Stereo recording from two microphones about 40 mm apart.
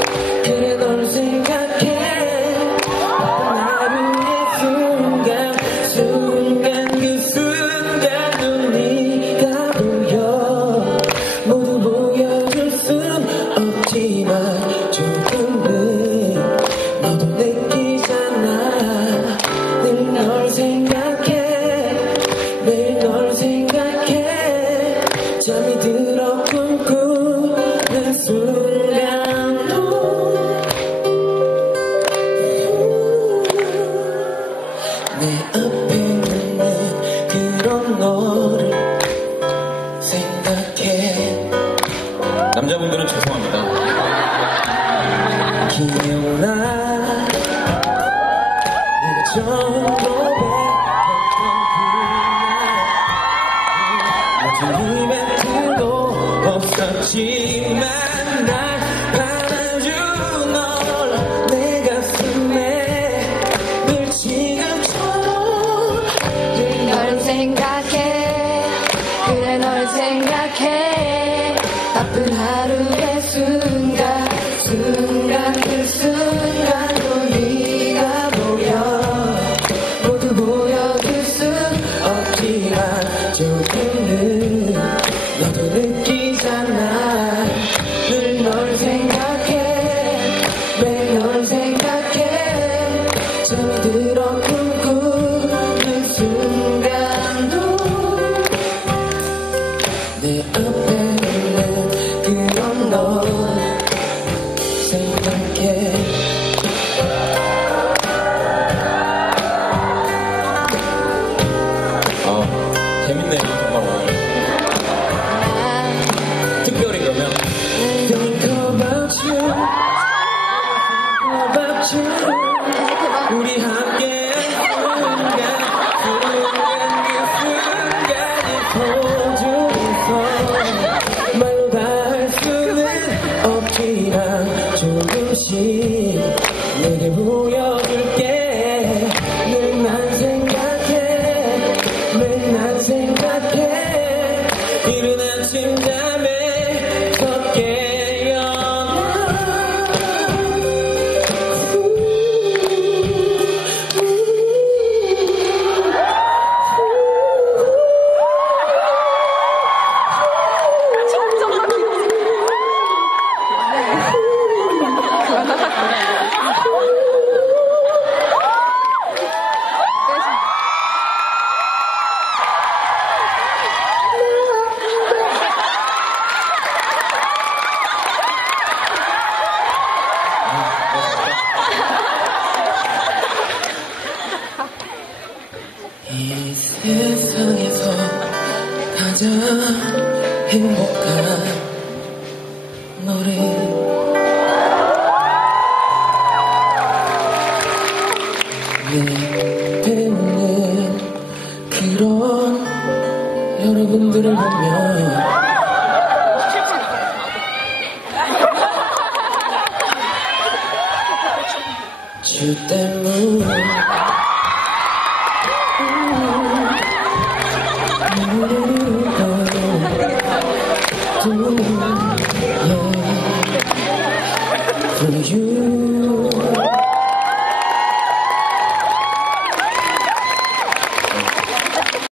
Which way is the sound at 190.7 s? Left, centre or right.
Right.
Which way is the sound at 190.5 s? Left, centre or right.
Right.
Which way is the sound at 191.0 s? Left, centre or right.
Right.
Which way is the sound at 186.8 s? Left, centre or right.
Right.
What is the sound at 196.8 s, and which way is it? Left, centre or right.
Music, right.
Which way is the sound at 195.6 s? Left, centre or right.
Centre.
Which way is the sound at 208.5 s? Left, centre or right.
Right.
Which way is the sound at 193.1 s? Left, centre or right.
Right.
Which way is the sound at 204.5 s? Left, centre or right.
Right.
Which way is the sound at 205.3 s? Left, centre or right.
Left.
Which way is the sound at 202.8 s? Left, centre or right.
Centre.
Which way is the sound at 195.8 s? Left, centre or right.
Left.